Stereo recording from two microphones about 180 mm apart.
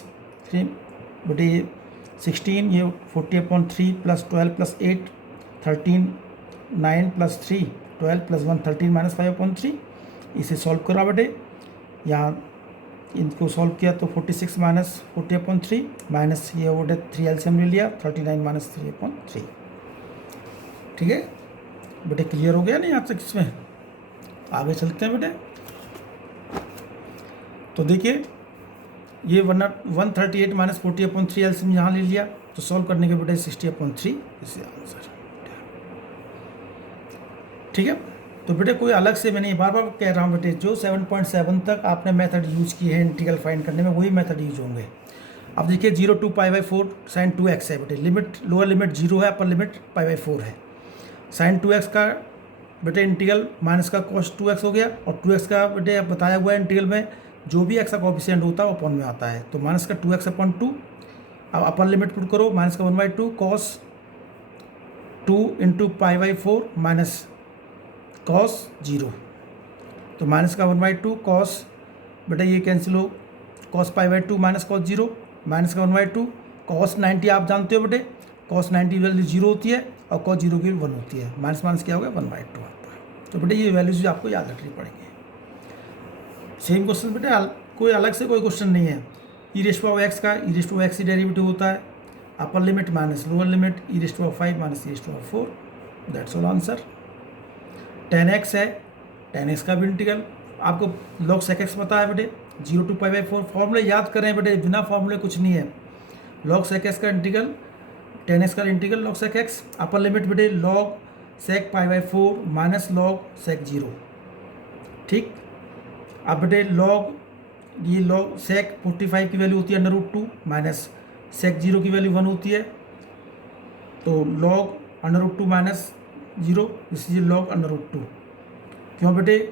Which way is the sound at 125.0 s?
65° right (ahead or behind).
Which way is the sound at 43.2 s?
65° right (ahead or behind).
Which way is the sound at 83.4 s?
65° right (ahead or behind).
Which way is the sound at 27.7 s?
60° right (ahead or behind).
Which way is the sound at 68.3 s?
60° right (ahead or behind).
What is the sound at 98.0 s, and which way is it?
A man's voice, 65° right (ahead or behind).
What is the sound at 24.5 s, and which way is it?
A man's voice, 60° right (ahead or behind).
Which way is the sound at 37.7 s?
60° right (ahead or behind).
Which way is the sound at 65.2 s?
65° right (ahead or behind).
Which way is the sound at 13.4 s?
60° right (ahead or behind).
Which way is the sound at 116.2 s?
65° right (ahead or behind).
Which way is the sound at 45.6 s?
65° right (ahead or behind).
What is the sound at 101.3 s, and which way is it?
A man's voice, 65° right (ahead or behind).